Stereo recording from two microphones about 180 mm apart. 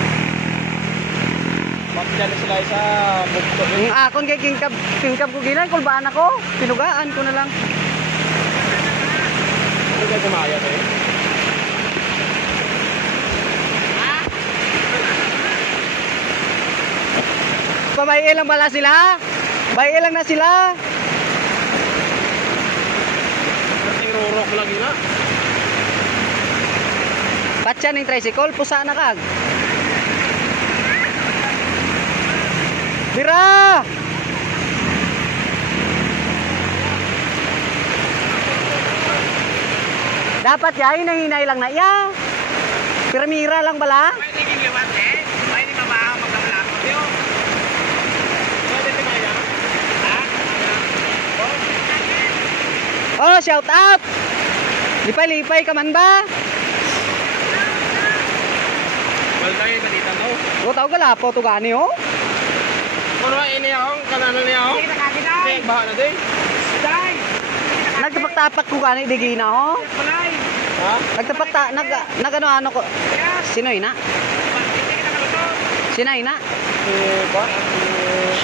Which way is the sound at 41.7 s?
40° left (ahead or behind).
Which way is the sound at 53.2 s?
45° left (ahead or behind).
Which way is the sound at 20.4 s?
50° left (ahead or behind).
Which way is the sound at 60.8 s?
50° left (ahead or behind).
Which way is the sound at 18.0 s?
50° left (ahead or behind).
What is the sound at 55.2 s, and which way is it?
Speech, 50° left (ahead or behind).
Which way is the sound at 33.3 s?
45° left (ahead or behind).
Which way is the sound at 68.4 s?
40° left (ahead or behind).